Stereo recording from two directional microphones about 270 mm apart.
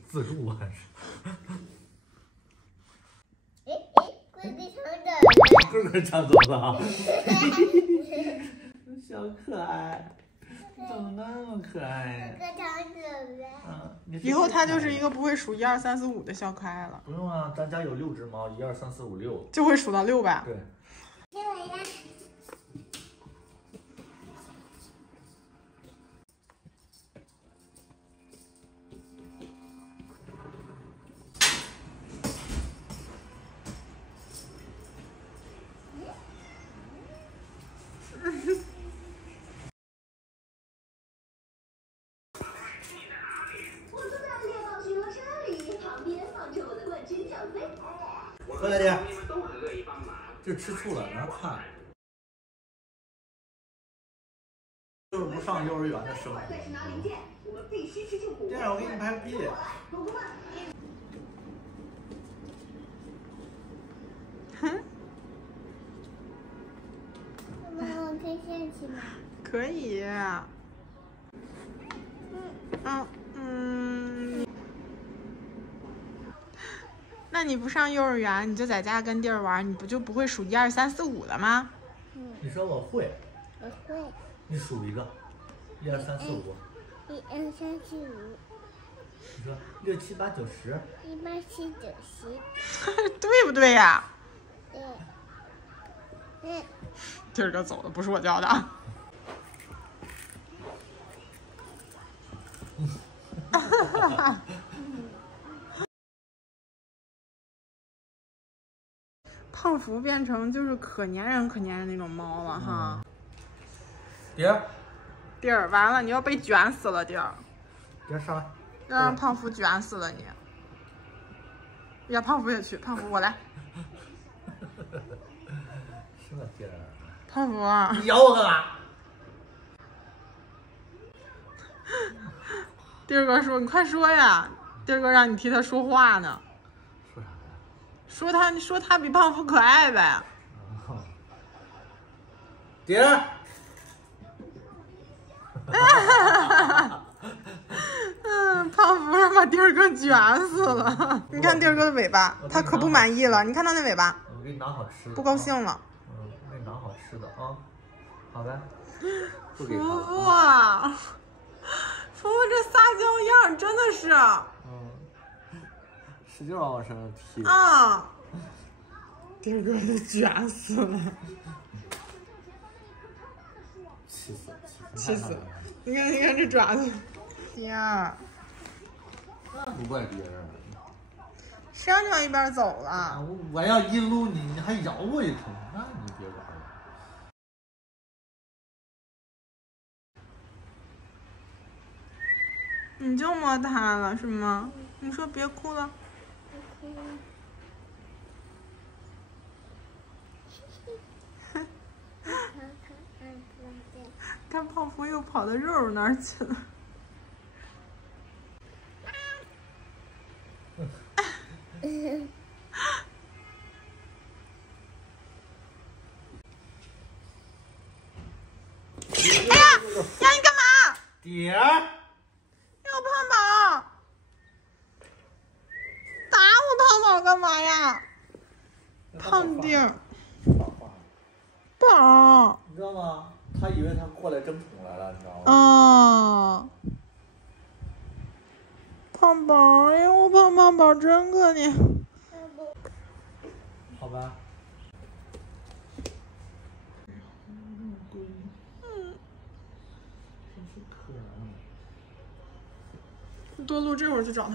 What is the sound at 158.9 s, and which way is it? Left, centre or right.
Speech, centre.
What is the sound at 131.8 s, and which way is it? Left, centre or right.
A woman's voice, centre.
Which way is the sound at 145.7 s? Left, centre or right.
Centre.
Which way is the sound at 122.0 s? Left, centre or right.
Centre.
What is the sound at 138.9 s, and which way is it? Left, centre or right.
Speech, right.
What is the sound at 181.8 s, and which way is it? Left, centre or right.
A woman's voice, centre.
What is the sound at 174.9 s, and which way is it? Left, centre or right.
A man's voice, right.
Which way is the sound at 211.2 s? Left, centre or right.
Centre.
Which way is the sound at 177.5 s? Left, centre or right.
Centre.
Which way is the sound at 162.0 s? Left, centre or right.
Centre.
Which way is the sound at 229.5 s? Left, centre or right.
Right.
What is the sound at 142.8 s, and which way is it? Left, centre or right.
A man's voice, centre.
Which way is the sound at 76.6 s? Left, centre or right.
Centre.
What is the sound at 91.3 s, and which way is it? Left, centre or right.
A child's voice, centre.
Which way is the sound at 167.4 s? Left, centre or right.
Right.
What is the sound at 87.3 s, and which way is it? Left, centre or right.
A child's voice, centre.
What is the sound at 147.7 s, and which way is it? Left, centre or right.
Speech, centre.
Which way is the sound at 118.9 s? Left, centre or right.
Centre.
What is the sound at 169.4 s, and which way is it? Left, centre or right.
A man's voice, right.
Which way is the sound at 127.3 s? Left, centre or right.
Centre.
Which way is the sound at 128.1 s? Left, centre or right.
Centre.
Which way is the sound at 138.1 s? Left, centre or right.
Centre.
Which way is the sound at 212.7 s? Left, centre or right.
Centre.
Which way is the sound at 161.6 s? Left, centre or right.
Centre.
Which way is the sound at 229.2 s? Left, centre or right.
Centre.